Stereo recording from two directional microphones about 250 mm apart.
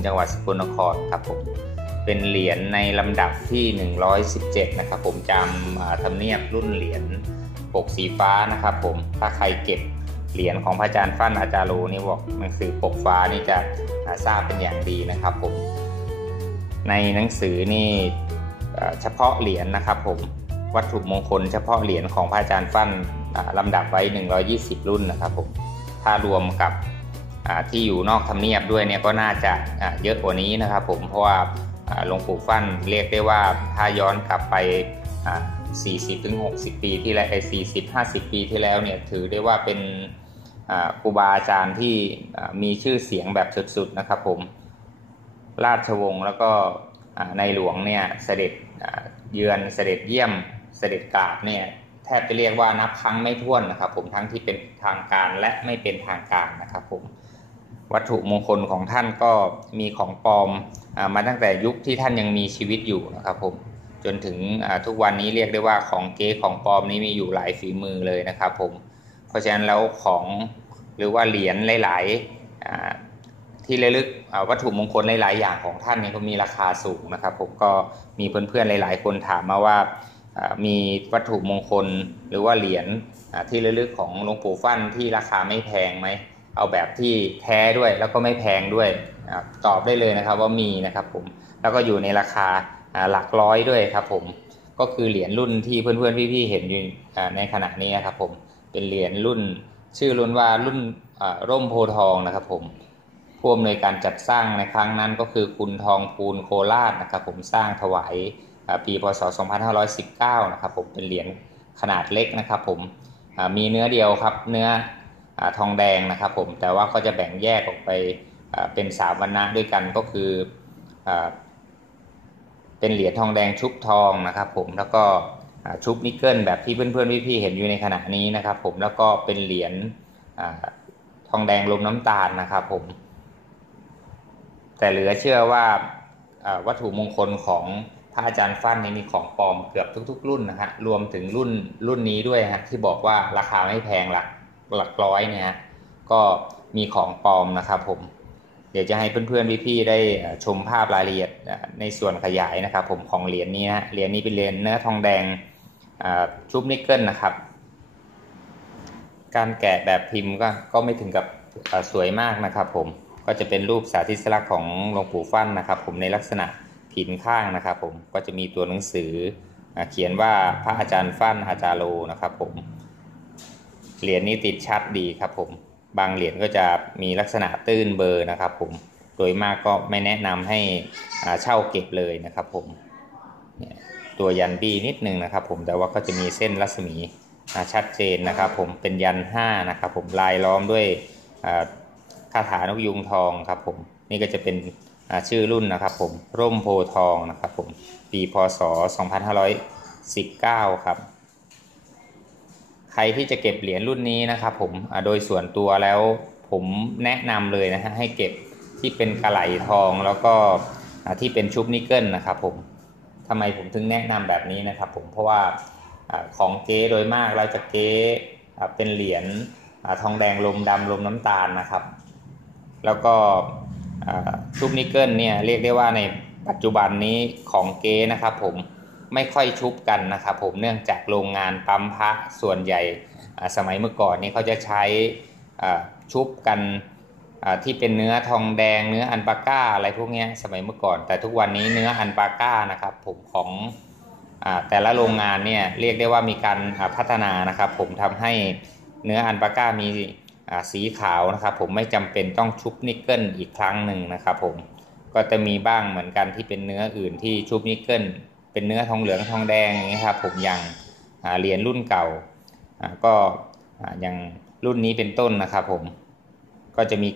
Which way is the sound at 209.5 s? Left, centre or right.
Centre.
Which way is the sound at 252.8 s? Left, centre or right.
Centre.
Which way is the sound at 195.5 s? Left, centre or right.
Centre.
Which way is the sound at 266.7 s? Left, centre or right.
Centre.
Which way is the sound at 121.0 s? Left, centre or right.
Centre.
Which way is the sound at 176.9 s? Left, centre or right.
Centre.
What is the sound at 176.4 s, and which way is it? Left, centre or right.
Speech, centre.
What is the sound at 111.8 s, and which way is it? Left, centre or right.
Speech, centre.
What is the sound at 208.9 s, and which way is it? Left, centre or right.
Speech, centre.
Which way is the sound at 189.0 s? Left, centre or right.
Centre.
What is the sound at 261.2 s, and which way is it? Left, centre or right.
Speech, centre.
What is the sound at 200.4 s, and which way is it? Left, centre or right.
Speech, centre.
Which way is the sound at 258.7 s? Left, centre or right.
Centre.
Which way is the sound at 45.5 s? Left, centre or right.
Centre.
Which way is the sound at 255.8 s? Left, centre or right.
Centre.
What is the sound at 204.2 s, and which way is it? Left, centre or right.
Speech, centre.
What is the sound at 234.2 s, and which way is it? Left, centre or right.
Speech, centre.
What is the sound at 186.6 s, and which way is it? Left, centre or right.
Speech, centre.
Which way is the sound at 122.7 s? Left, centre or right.
Centre.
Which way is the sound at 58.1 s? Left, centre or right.
Centre.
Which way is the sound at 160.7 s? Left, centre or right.
Centre.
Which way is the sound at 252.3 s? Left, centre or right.
Centre.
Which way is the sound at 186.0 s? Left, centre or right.
Centre.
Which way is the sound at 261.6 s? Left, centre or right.
Centre.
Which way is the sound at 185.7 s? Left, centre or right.
Centre.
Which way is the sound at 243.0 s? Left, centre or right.
Centre.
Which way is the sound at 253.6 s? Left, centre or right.
Centre.